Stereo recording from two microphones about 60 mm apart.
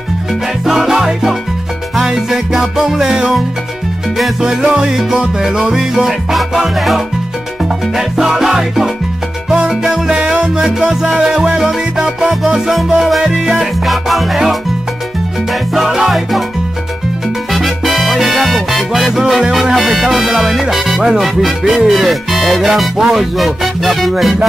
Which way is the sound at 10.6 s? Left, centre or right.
Centre.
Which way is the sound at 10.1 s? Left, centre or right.
Centre.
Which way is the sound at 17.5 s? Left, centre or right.
Centre.